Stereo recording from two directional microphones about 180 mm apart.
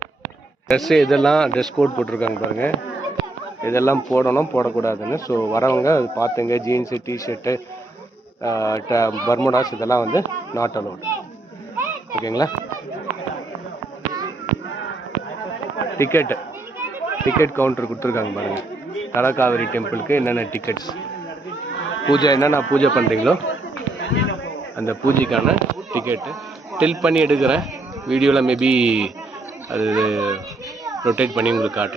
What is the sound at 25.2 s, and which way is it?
Speech, centre (ahead or behind).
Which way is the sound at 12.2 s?
20° left (ahead or behind).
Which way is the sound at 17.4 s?
15° left (ahead or behind).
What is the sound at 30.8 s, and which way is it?
Speech, 20° right (ahead or behind).